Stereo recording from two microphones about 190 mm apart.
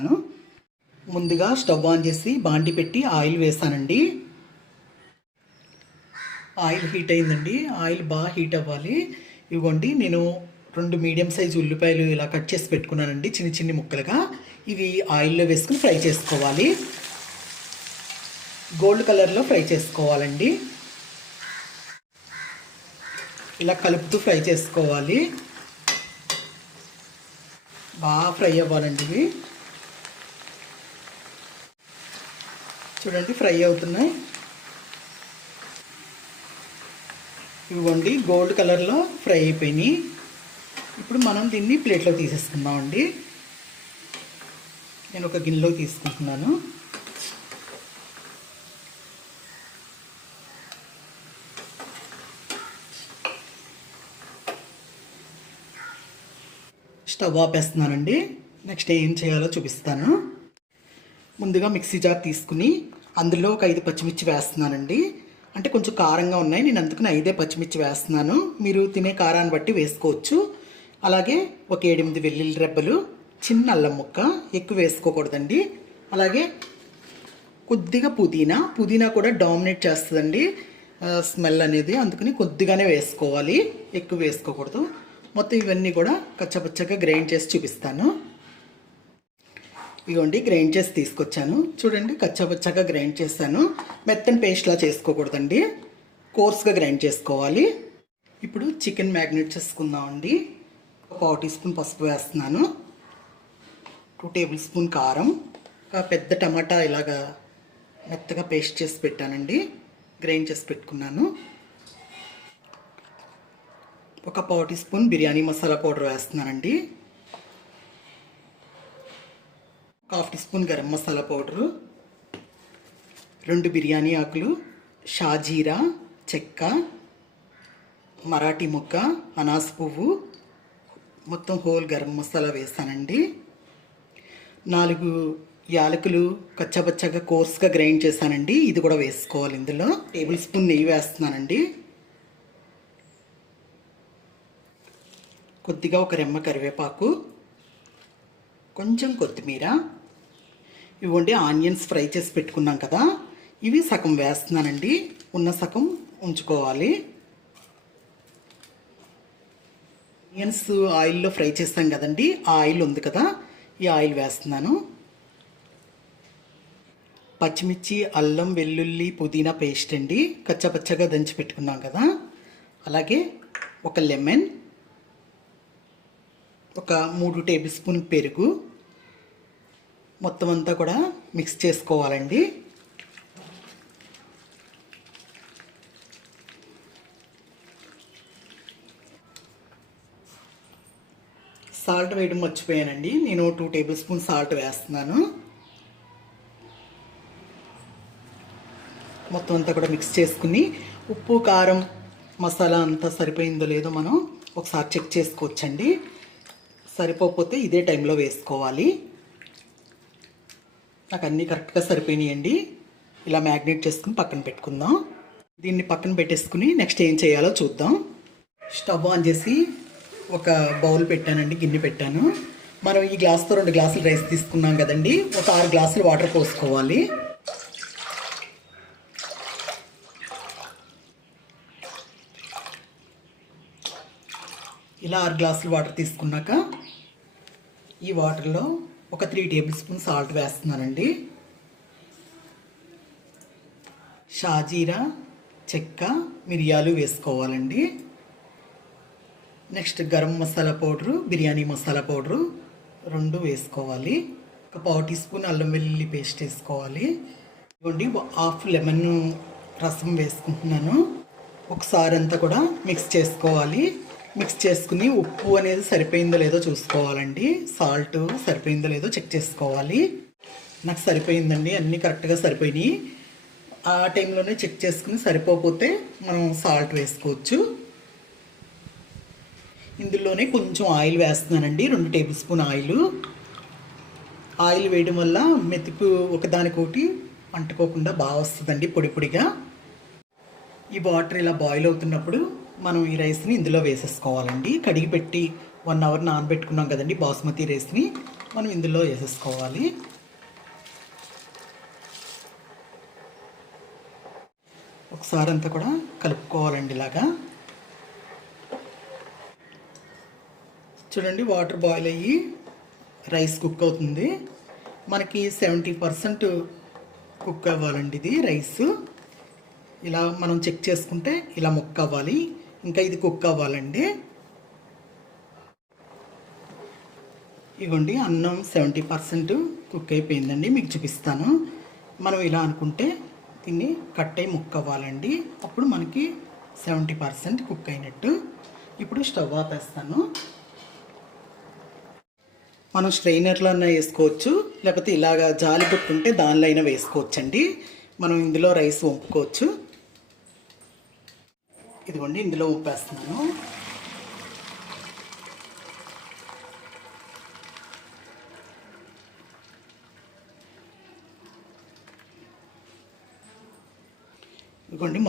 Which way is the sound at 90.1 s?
50° left (ahead or behind).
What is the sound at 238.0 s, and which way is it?
Speech, 60° left (ahead or behind).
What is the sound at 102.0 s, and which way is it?
Speech, 45° left (ahead or behind).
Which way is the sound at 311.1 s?
45° left (ahead or behind).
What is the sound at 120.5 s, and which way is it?
Speech, 50° left (ahead or behind).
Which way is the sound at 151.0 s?
45° left (ahead or behind).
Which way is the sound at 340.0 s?
30° left (ahead or behind).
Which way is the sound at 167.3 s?
45° left (ahead or behind).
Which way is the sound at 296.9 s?
40° left (ahead or behind).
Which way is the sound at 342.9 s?
40° left (ahead or behind).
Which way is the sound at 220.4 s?
50° left (ahead or behind).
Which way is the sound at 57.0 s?
40° left (ahead or behind).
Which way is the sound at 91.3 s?
45° left (ahead or behind).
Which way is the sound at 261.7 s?
40° left (ahead or behind).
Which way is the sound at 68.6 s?
55° left (ahead or behind).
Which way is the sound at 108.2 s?
55° left (ahead or behind).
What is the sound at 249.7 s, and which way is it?
Speech, 45° left (ahead or behind).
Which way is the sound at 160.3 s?
50° left (ahead or behind).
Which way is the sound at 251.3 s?
45° left (ahead or behind).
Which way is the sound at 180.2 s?
45° left (ahead or behind).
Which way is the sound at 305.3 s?
45° left (ahead or behind).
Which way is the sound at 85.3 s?
45° left (ahead or behind).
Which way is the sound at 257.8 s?
40° left (ahead or behind).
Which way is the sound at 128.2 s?
55° left (ahead or behind).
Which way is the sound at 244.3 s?
45° left (ahead or behind).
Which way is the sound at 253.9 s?
50° left (ahead or behind).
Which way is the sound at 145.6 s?
50° left (ahead or behind).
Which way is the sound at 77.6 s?
45° left (ahead or behind).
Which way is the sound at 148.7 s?
50° left (ahead or behind).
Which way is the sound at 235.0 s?
40° left (ahead or behind).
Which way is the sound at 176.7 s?
55° left (ahead or behind).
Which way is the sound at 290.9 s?
40° left (ahead or behind).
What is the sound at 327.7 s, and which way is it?
Speech, 45° left (ahead or behind).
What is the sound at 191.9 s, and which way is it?
Speech, 35° left (ahead or behind).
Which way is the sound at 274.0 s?
50° left (ahead or behind).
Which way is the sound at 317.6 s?
45° left (ahead or behind).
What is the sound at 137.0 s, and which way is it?
Speech, 45° left (ahead or behind).